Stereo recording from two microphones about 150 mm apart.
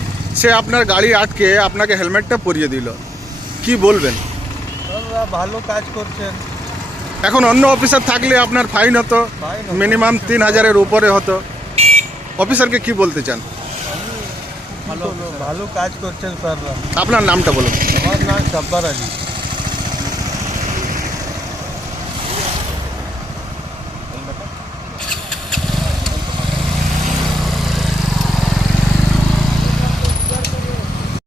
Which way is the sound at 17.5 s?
60° right (ahead or behind).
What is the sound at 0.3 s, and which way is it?
Speech, 10° right (ahead or behind).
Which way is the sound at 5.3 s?
Centre (ahead or behind).